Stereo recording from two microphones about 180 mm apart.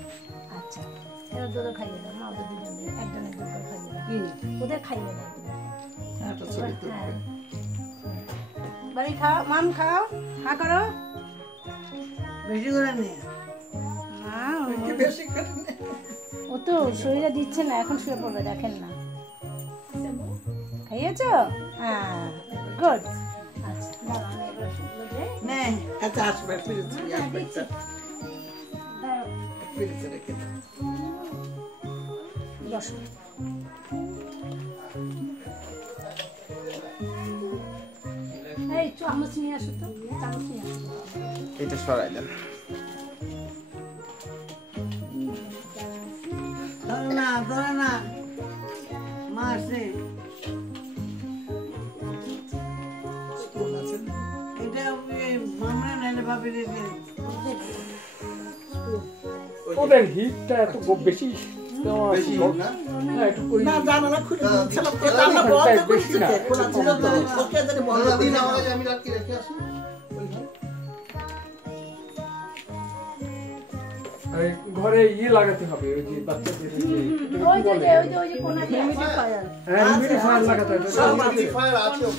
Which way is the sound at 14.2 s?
10° right (ahead or behind).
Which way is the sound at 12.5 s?
Centre (ahead or behind).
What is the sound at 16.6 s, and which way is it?
Speech, 20° right (ahead or behind).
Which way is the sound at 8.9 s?
20° right (ahead or behind).